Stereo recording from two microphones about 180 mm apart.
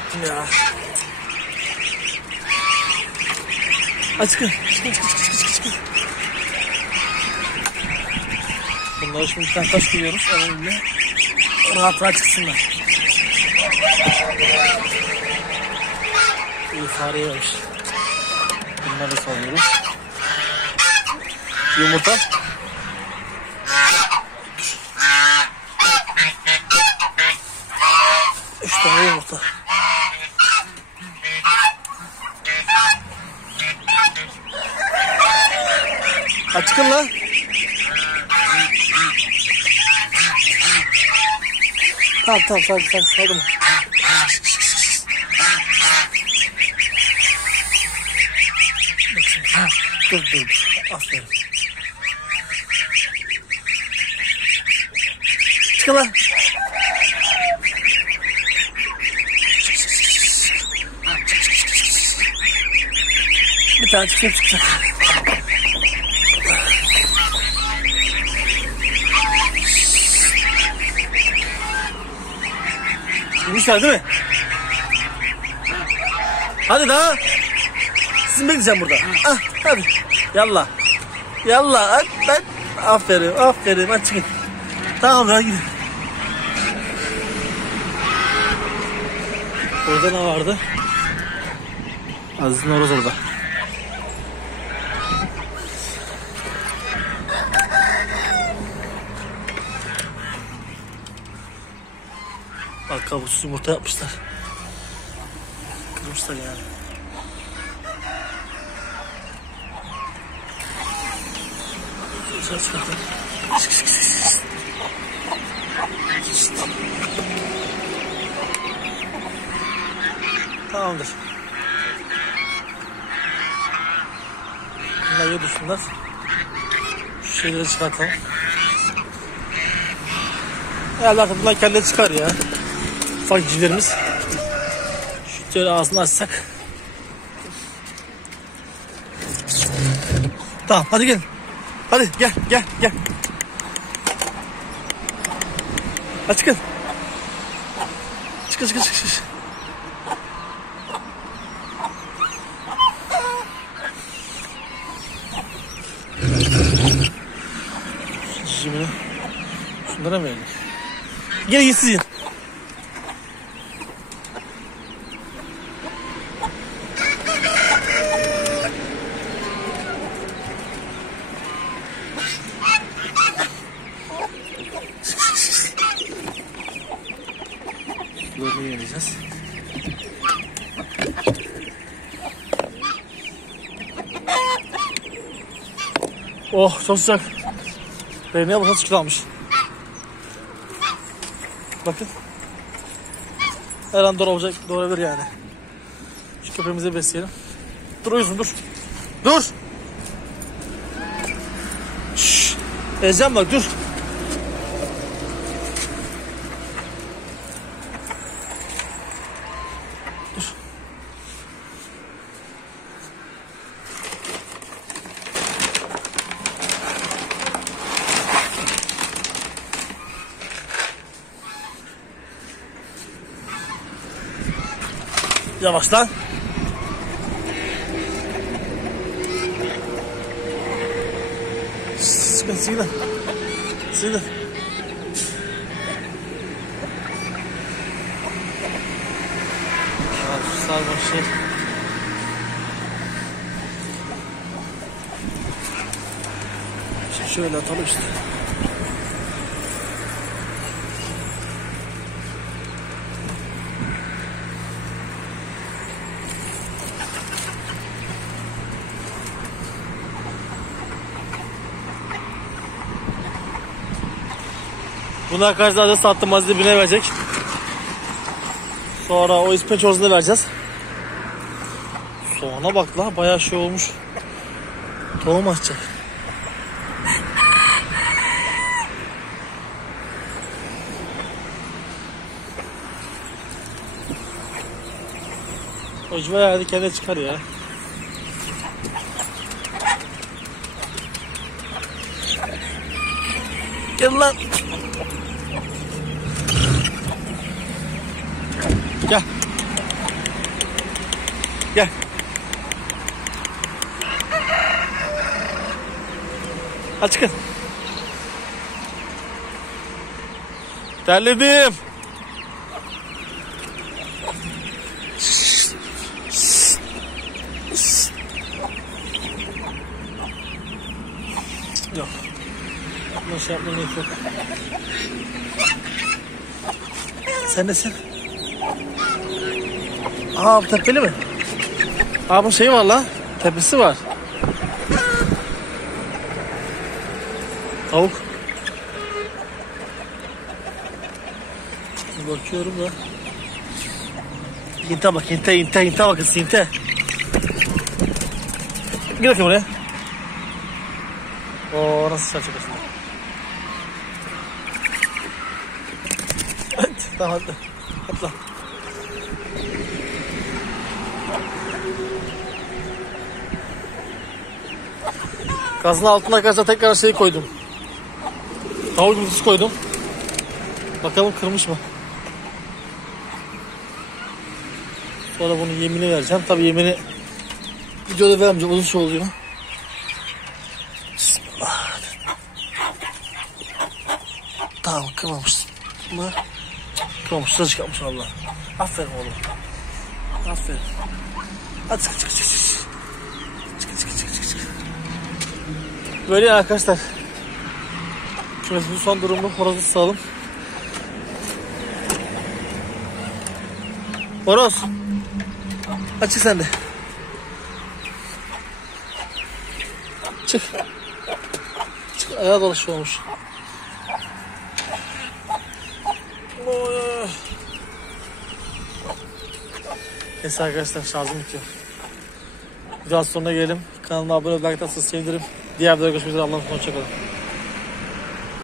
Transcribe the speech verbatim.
Ya. Aşkım. Çıkın çıkın çıkın çıkın çıkın. Bunları şimdi bir tane taş koyuyoruz. Önemli. Rahat rahat çıksınlar. İyi fare yemiş. Bunları da salıyoruz. Yumurta. Üç tane yumurta. Hadi çıkın lan. Tamam tamam sakin sakin sakin. Dur dur dur. Aferin. Çıkın lan. Bir tane çıkacak çıkacak. İnmişler değil mi? Hadi daha. Sizin bekleyeceğim burada. Ah, hadi. Yallah. Yallah. Hadi, hadi. Aferin, aferin. Hadi çıkın. Tamam, hadi gidin. Orada ne vardı? Aziz'in horoz orada. Bak kabuksuz yumurta yapmışlar. Kırmışlar yani. Dışarı çıkartalım. Tamamdır. Bunlar iyi dursunlar. Şu şeyleri çıkartalım. Herhalde artık bunlar kendileri çıkar ya. Ufak civlerimiz. Şöyle ağzını açsak. Tamam hadi gelin. Hadi gel gel gel. Hadi çıkın. Çıkın çıkın çıkın. Cimri. Şunlara mı verelim? Gel git siz yiyin. Sularını yeneceğiz. Oh çok sıcak. Beyneye bakın sıcak almış. Bakın. Her an doğrayacak, doğrayabilir yani. Şu köpeğimizi besleyelim. Dur uyusun dur. Dur. Şşş. Ezeceğim bak dur. Dur. Yavaşla. Sıkın sıyılır. Sıyılır. Sarmaşır. Şöyle atalım işte. Bunu arkadaşlar da sattım, az dibine verecek. Sonra o ispençozunu vereceğiz. Soğana bak la, bayağı şey olmuş. Tohum açacak. O civa herhalde kendi çıkar ya. Gel lan. Gel. Gel. Hadi çıkın. Terledim. Yok. Nasıl yapmam yok. Sen nesin? Aa, bu tepeli mi? Aa, bu şey var la. Tepesi var. Tavuk. Bakıyorum da. Hinte bak, hinte, hinte, hinte bakın, hinte. Gel bakayım buraya. Oo, nasıl şarkı çıkasın? Evet, tamam hadi. Atla. Gazın altına arkadaşlar tekrar şey koydum. Tavuk yumurtası koydum. Bakalım kırmış mı? Sonra bunun yemini vereceğim. Tabii yemini videoda vermeyeceğim. Uzun şey oluyor. Bismillah. Tamam, kırmamışsın. Ama kırmamış. Sıra çıkartmış Allah. Aferin oğlum. Aferin. Hadi çık çık çık. Çık çık çık çık çık. Böyle yani arkadaşlar. Kümesin son durumu, horozu sağalım. Horoz. Açık sen de. Çık. Çık, ayağa dolaşıyor olmuş. Neyse arkadaşlar, şarjım bitiyor. Biraz sonra gelelim. Kanalıma abone olmayı, like atarsanız sevinirim. Diğer videoda görüşmek üzere. Allah'a emanet olun. Hoşçakalın.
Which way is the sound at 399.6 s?
30° right (ahead or behind).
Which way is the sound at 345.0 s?
5° right (ahead or behind).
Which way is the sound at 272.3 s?
20° right (ahead or behind).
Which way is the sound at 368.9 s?
10° right (ahead or behind).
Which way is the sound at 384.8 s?
15° right (ahead or behind).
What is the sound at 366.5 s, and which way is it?
Speech, 25° right (ahead or behind).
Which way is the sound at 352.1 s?
10° right (ahead or behind).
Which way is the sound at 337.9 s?
20° right (ahead or behind).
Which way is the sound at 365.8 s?
10° right (ahead or behind).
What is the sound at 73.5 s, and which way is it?
Speech, 10° right (ahead or behind).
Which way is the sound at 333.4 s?
25° right (ahead or behind).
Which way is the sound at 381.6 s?
10° right (ahead or behind).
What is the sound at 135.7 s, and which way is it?
Speech, 20° left (ahead or behind).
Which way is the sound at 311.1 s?
10° right (ahead or behind).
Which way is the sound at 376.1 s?
20° right (ahead or behind).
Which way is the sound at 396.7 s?
10° right (ahead or behind).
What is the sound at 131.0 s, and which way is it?
Speech, 15° right (ahead or behind).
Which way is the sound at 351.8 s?
10° left (ahead or behind).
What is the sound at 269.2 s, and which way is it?
Speech, 35° right (ahead or behind).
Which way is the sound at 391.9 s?
10° right (ahead or behind).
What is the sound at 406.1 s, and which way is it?
Speech, 15° right (ahead or behind).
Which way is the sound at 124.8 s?
65° right (ahead or behind).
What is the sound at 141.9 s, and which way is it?
Speech, 15° right (ahead or behind).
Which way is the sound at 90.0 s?
30° right (ahead or behind).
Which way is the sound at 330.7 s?
10° right (ahead or behind).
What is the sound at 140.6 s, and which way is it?
Speech, centre (ahead or behind).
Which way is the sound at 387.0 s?
10° right (ahead or behind).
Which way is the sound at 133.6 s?
Centre (ahead or behind).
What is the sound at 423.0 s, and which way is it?
Speech, 15° right (ahead or behind).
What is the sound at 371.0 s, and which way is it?
Speech, 20° right (ahead or behind).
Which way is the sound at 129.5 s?
55° right (ahead or behind).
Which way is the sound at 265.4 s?
5° right (ahead or behind).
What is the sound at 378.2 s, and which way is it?
Speech, 35° right (ahead or behind).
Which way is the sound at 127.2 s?
10° right (ahead or behind).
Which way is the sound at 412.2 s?
25° right (ahead or behind).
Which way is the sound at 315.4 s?
20° right (ahead or behind).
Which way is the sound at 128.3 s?
70° right (ahead or behind).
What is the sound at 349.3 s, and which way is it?
Speech, 15° right (ahead or behind).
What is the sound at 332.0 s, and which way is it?
Speech, 20° right (ahead or behind).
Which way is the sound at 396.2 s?
Centre (ahead or behind).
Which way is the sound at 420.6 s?
10° right (ahead or behind).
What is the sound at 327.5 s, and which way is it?
Speech, 5° right (ahead or behind).